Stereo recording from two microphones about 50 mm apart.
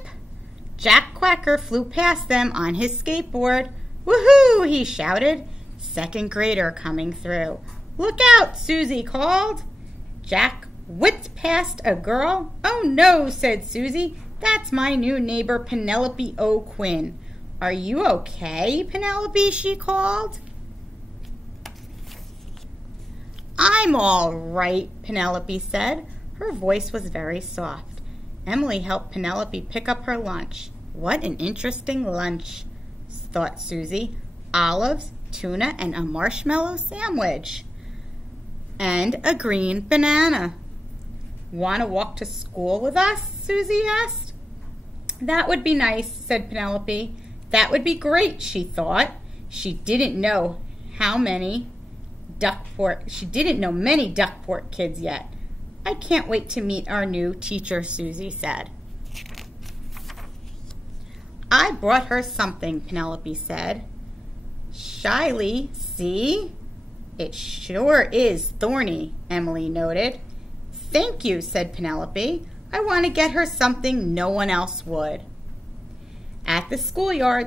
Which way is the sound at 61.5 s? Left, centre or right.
Centre.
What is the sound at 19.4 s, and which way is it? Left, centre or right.
Speech, centre.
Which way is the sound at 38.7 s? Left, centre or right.
Centre.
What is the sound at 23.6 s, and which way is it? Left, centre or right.
A woman's voice, centre.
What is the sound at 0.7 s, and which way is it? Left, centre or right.
A woman's voice, centre.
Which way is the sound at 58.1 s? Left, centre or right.
Centre.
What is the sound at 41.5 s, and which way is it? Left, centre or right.
A woman's voice, centre.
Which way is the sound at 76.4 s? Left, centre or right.
Centre.